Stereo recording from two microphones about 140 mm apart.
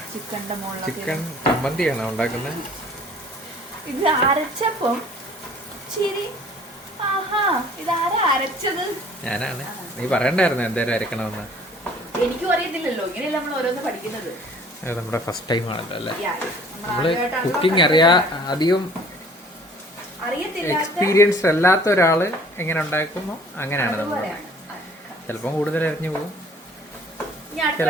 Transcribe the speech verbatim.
ചിക്കൻ്റെ മുകളിൽ ചിക്കൻ ചമ്മന്തിയാണോ ഉണ്ടാക്കുന്നത്? ഇത് അരച്ചപ്പം ശരി. ആഹാ, ഇതാരാ അരച്ചത്? ഞാനാണ്. നീ പറയണ്ടായിരുന്നു എന്തേലും അരക്കണമെന്ന്. എനിക്കും അറിയത്തില്ലല്ലോ, ഇങ്ങനെയല്ല നമ്മൾ ഓരോന്ന് പഠിക്കുന്നത്. നമ്മുടെ ഫസ്റ്റ് ടൈം ആണല്ലോ അല്ലേ? നമ്മള് കുക്കിംഗ് അറിയാ അധികം എക്സ്പീരിയൻസ് അല്ലാത്ത ഒരാള് എങ്ങനെ ഉണ്ടാക്കുമോ അങ്ങനെയാണ് നമ്മൾ. ചിലപ്പം കൂടുതൽ അറിഞ്ഞു പോകും.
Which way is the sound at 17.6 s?
35° left (ahead or behind).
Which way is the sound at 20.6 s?
20° left (ahead or behind).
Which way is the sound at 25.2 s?
10° left (ahead or behind).